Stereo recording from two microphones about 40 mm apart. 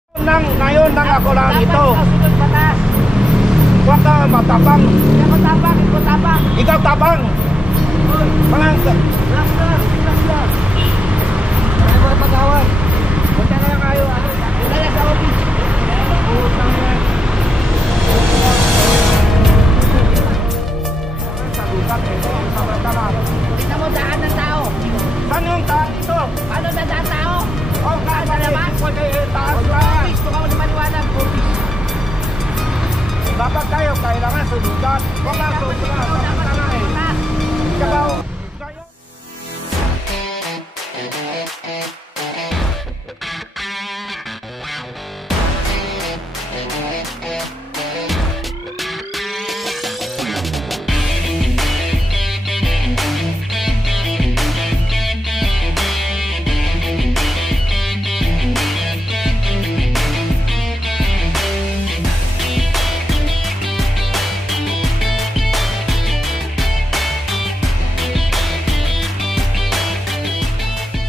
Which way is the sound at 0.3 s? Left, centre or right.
Centre.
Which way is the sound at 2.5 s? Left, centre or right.
Right.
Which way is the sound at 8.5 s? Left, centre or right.
Centre.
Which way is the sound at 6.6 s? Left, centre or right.
Centre.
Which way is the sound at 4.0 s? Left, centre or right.
Centre.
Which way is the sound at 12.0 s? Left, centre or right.
Right.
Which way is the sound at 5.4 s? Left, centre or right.
Right.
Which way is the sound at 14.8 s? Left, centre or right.
Right.